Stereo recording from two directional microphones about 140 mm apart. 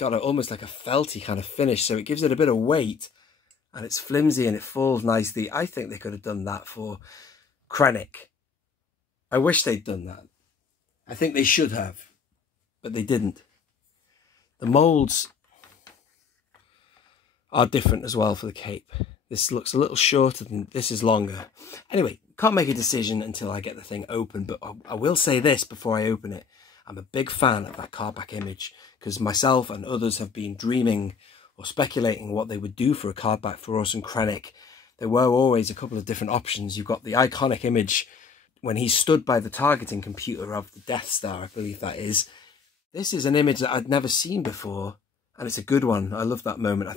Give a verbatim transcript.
got a, almost like a felty kind of finish, so it gives it a bit of weight, and it's flimsy and it falls nicely. I think they could have done that for Krennic. I wish they'd done that. I think they should have, but they didn't. The moulds are different as well for the cape. This looks a little shorter than this is longer. Anyway, can't make a decision until I get the thing open, but I, I will say this before I open it. I'm a big fan of that cardback image, because myself and others have been dreaming or speculating what they would do for a cardback for Orson Krennic. There were always a couple of different options. You've got the iconic image when he stood by the targeting computer of the Death Star, I believe that is. This is an image that I'd never seen before, and it's a good one. I love that moment. I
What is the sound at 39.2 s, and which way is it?
Speech, 25° left (ahead or behind).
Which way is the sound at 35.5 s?
50° left (ahead or behind).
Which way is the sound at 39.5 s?
15° left (ahead or behind).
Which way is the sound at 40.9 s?
35° left (ahead or behind).